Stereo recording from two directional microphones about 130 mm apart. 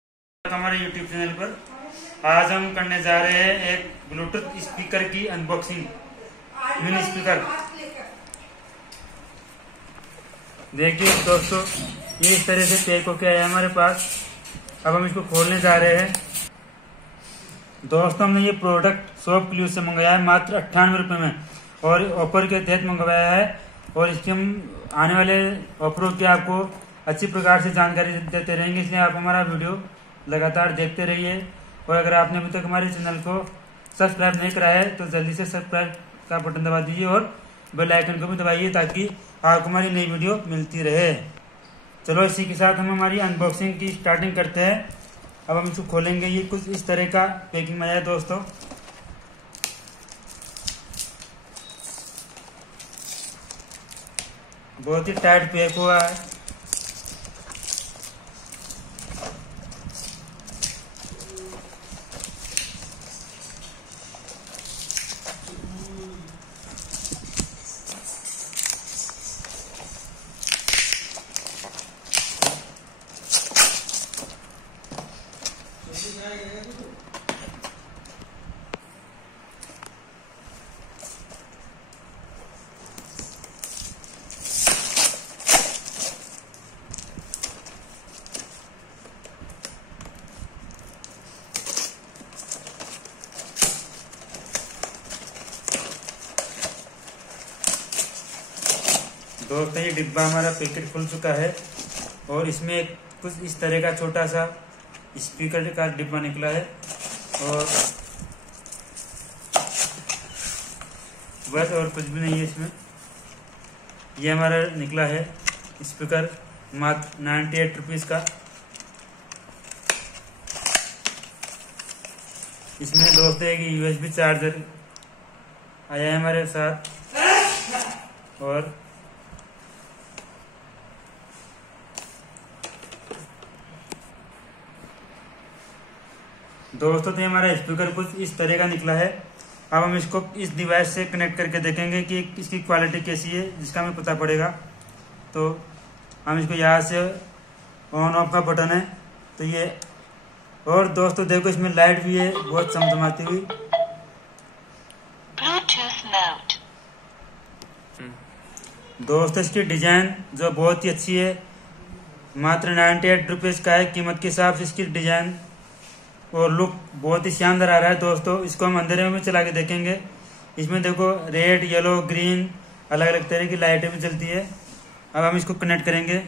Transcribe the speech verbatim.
हमारे YouTube channel पर आज हम करने जा रहे हैं एक ब्लूटूथ स्पीकर की अनबॉक्सिंग। मिनी स्पीकर देखिए दोस्तों, ये इस तरह से पैक होके आया हमारे पास। अब हम इसको खोलने जा रहे हैं। दोस्तों हमने ये प्रोडक्ट शॉप क्लूज से मंगवाया है मात्र अट्ठानवे रुपए में, और ऑफर के तहत मंगवाया है। और इसके हम आने वाले ऑफरों की आपको अच्छी प्रकार से जानकारी देते रहेंगे, इसलिए आप हमारा वीडियो लगातार देखते रहिए। और अगर आपने अभी तक हमारे चैनल को सब्सक्राइब नहीं कराया है तो जल्दी से सब्सक्राइब का बटन दबा दीजिए और बेल आइकन को भी दबाइए ताकि आपको हमारी नई वीडियो मिलती रहे। चलो इसी के साथ हम हमारी अनबॉक्सिंग की स्टार्टिंग करते हैं। अब हम इसको खोलेंगे। ये कुछ इस तरह का पैकिंग में आया है दोस्तों। बहुत ही टाइट पैक हुआ है। दोस्तों ये डिब्बा हमारा पैकेट खुल चुका है और इसमें कुछ इस तरह का छोटा सा स्पीकर का डिब्बा निकला है। और बस और कुछ भी नहीं है इसमें। ये हमारा निकला है स्पीकर मात्र नाइन्टी एट रुपीज का। इसमें दोस्तों एक यूएसबी चार्जर आया है हमारे साथ, और दोस्तों तो हमारा स्पीकर कुछ इस तरह का निकला है। अब हम इसको इस डिवाइस से कनेक्ट करके देखेंगे कि इसकी क्वालिटी कैसी है, जिसका हमें पता पड़ेगा। तो हम इसको यहाँ से ऑन ऑफ का बटन है तो ये, और दोस्तों देखो इसमें लाइट भी है बहुत चमचमाती हुई। दोस्तों इसकी डिजाइन जो बहुत ही अच्छी है, मात्र नाइन्टी एट रुपीज का है। कीमत के हिसाब से इसकी डिजाइन और लुक बहुत ही शानदार आ रहा है दोस्तों। इसको हम अंधेरे में भी चला के देखेंगे। इसमें देखो रेड, येलो, ग्रीन अलग अलग तरह की लाइटें भी जलती है। अब हम इसको कनेक्ट करेंगे।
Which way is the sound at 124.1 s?
10° left (ahead or behind).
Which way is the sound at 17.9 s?
40° left (ahead or behind).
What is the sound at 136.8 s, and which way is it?
A man's voice, 20° left (ahead or behind).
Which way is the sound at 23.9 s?
35° left (ahead or behind).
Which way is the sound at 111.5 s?
20° left (ahead or behind).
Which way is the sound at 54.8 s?
60° left (ahead or behind).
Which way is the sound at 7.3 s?
15° left (ahead or behind).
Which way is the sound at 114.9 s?
15° left (ahead or behind).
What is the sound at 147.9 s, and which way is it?
A man's voice, 25° left (ahead or behind).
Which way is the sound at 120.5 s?
20° right (ahead or behind).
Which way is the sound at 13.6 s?
25° left (ahead or behind).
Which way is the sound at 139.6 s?
15° left (ahead or behind).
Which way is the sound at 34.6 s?
45° left (ahead or behind).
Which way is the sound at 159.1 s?
25° left (ahead or behind).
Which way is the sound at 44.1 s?
40° left (ahead or behind).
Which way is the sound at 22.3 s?
35° left (ahead or behind).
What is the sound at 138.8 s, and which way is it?
A man's voice, 25° left (ahead or behind).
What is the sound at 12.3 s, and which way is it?
Mantra, 20° left (ahead or behind).